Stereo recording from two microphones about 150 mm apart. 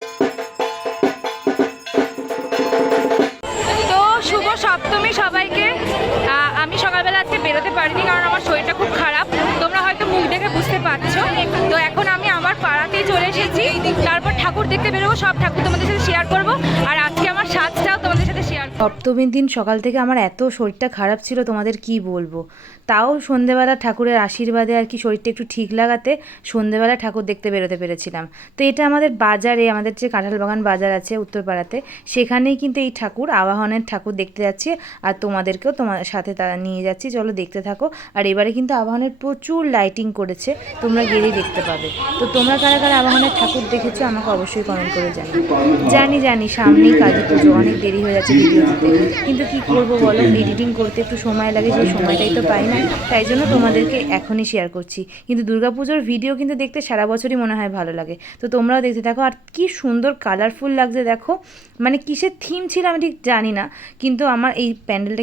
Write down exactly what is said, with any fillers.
তো শুভ সপ্তমী সবাইকে। আমি সকালবেলা আজকে বেরোতে পারিনি কারণ আমার শরীরটা খুব খারাপ, তোমরা হয়তো মুখ দেখে বুঝতে পারছো। তো এখন আমি আমার পাড়াতেই চলে এসেছি, তারপর ঠাকুর দেখতে বেরোবো, সব ঠাকুর তোমাদের সাথে শেয়ার করবো, আর আজকে আমার সাজটাও তোমাদের সাথে শেয়ার করবো। সপ্তমীর দিন সকাল থেকে আমার এত শরীরটা খারাপ ছিল তোমাদের কি বলবো, তাও সন্ধেবেলা ঠাকুরের আশীর্বাদে আর কি শরীরটা একটু ঠিক লাগাতে সন্ধেবেলা ঠাকুর দেখতে বেরোতে পেরেছিলাম। তো এটা আমাদের বাজারে, আমাদের যে কাঁঠালবাগান বাজার আছে উত্তরপাড়াতে, সেখানেই কিন্তু এই ঠাকুর আবাহনের ঠাকুর দেখতে যাচ্ছি, আর তোমাদেরকেও তোমার সাথে তারা নিয়ে যাচ্ছি, চলো দেখতে থাকো। আর এবারে কিন্তু আবাহনের প্রচুর লাইটিং করেছে, তোমরা গেলেই দেখতে পাবে। তো তোমরা কারা কারা আবাহনের ঠাকুর দেখেছো আমাকে অবশ্যই কমেন্ট করে জানি। জানি জানি সামনেই কালী পুজো, অনেক দেরি হয়ে যাচ্ছে ভিডিও দিতে, কিন্তু কি করবো বলো, এডিটিং করতে একটু সময় লাগে, সেই সময়টাই তো পাই না, তাই জন্য তোমাদেরকে এখনই শেয়ার করছি। কিন্তু দুর্গাপুজোর ভিডিও কিন্তু দেখতে সারা বছরই মনে হয় ভালো লাগে, তো তোমরাও দেখতে থাকো। আর কি সুন্দর কালারফুল লাগছে দেখো, মানে কিসের থিম ছিল আমি ঠিক জানি না, কিন্তু আমার এই প্যান্ডেলটা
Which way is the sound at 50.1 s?
15° right (ahead or behind).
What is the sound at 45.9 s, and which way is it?
A woman's voice, 10° right (ahead or behind).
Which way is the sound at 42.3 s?
15° right (ahead or behind).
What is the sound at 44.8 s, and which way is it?
Speech, 45° right (ahead or behind).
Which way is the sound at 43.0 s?
45° right (ahead or behind).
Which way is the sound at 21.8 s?
20° right (ahead or behind).